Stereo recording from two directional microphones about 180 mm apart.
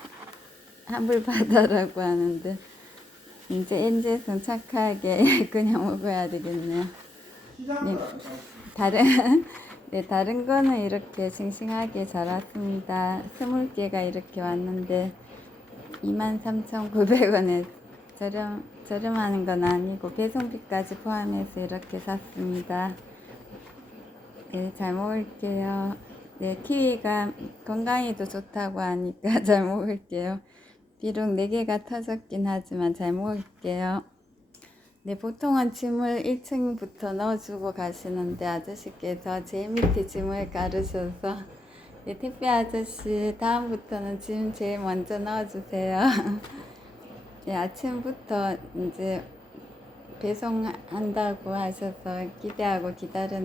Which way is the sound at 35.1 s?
Centre (ahead or behind).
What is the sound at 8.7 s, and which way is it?
A woman's voice, 10° left (ahead or behind).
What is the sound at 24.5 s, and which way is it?
A woman's voice, 10° left (ahead or behind).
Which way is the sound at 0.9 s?
10° left (ahead or behind).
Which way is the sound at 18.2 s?
10° left (ahead or behind).